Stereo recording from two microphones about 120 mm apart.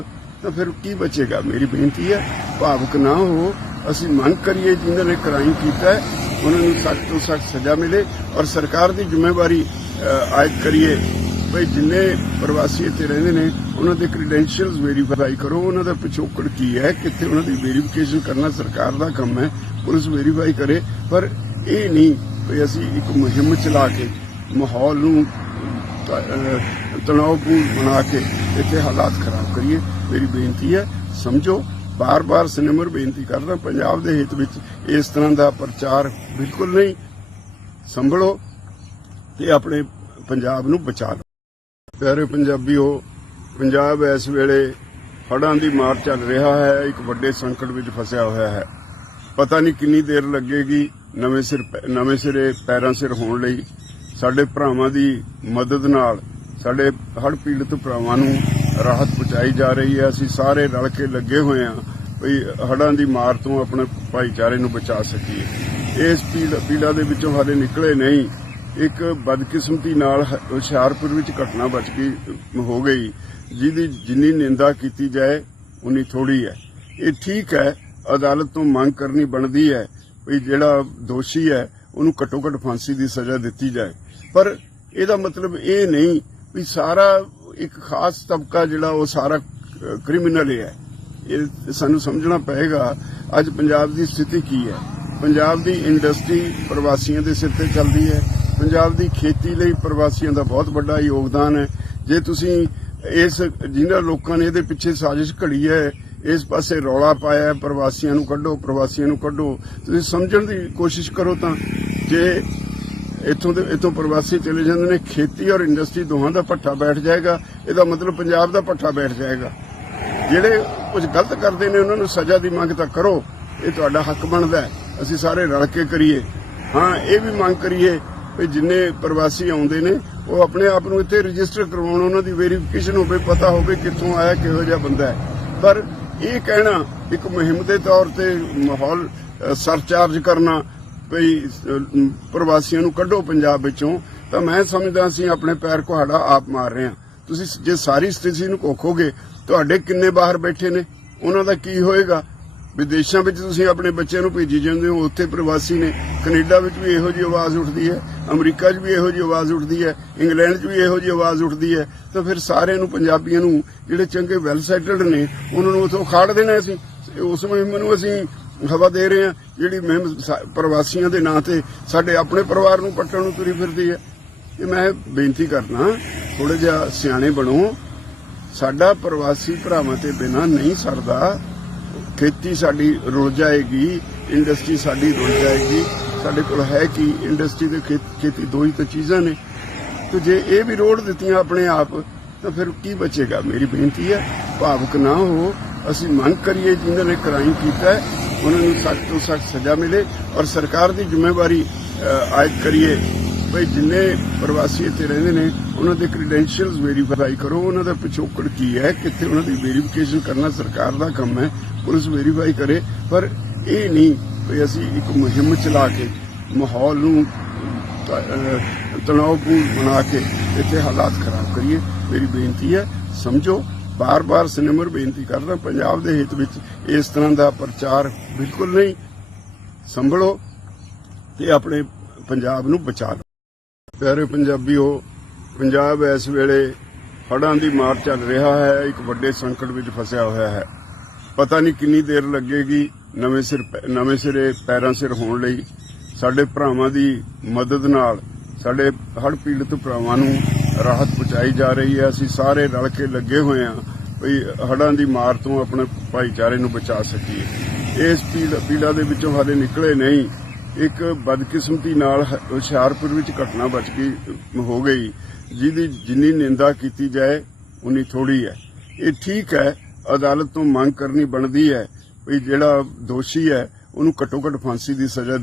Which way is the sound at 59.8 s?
Centre (ahead or behind).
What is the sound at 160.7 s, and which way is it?
A man's voice, centre (ahead or behind).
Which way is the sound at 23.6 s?
Centre (ahead or behind).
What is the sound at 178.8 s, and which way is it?
A man's voice, centre (ahead or behind).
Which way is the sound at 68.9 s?
15° left (ahead or behind).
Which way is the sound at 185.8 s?
30° left (ahead or behind).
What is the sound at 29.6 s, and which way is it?
A man's voice, centre (ahead or behind).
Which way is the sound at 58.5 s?
85° left.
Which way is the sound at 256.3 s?
15° left (ahead or behind).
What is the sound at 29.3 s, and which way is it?
Speech, 25° left (ahead or behind).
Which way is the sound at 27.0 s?
5° left (ahead or behind).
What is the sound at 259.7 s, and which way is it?
Speech, 15° left (ahead or behind).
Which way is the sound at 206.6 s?
10° left (ahead or behind).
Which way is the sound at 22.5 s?
Centre (ahead or behind).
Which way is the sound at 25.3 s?
20° right (ahead or behind).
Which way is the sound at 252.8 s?
5° left (ahead or behind).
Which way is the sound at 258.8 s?
15° left (ahead or behind).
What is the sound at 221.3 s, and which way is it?
Speech, 20° left (ahead or behind).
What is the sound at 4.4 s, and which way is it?
Speech, 10° left (ahead or behind).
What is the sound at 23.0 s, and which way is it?
Speech, 25° left (ahead or behind).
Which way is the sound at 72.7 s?
5° left (ahead or behind).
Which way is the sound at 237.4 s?
10° left (ahead or behind).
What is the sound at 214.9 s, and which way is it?
Speech, 25° left (ahead or behind).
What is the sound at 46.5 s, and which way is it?
Speech, 10° left (ahead or behind).